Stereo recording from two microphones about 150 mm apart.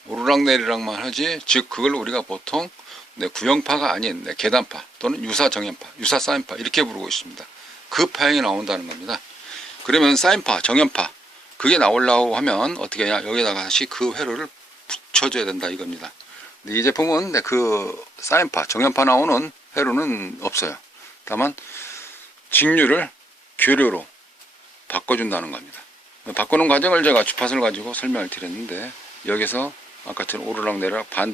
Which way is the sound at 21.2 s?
15° left (ahead or behind).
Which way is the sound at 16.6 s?
20° left (ahead or behind).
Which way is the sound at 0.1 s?
5° right (ahead or behind).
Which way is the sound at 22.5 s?
10° left (ahead or behind).